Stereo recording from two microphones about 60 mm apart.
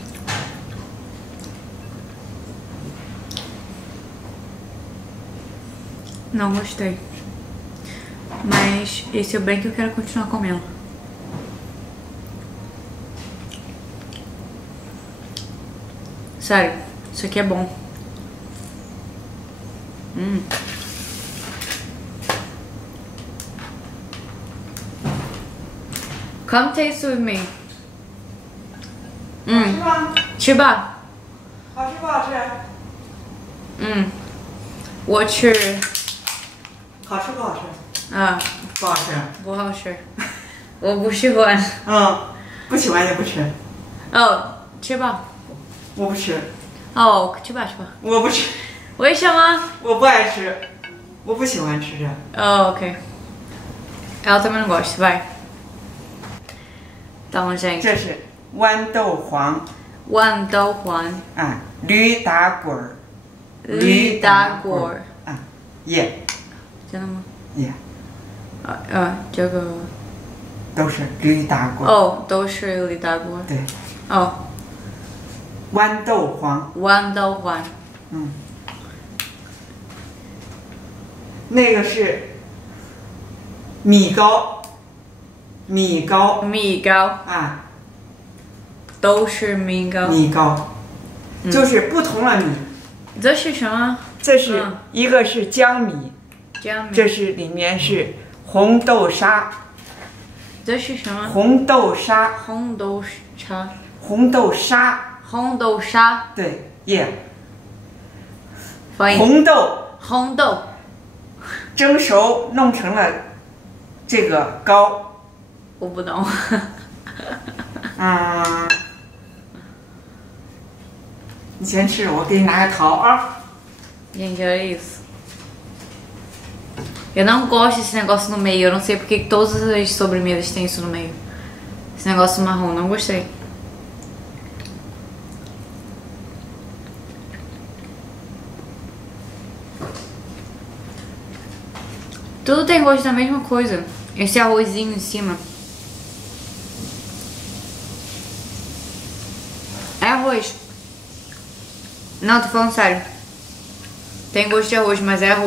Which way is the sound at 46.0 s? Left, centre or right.
Right.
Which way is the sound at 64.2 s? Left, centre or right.
Centre.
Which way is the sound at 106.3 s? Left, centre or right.
Right.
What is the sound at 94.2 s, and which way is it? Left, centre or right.
A man's voice, right.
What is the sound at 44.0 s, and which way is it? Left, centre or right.
Speech, centre.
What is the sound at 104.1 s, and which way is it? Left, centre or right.
Speech, right.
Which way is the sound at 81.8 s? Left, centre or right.
Right.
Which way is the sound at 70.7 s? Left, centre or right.
Right.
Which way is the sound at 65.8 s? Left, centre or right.
Right.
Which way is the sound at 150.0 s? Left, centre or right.
Centre.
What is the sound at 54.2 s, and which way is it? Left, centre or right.
Speech, centre.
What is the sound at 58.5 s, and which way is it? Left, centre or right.
Speech, right.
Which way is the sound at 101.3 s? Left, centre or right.
Right.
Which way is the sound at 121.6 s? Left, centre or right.
Right.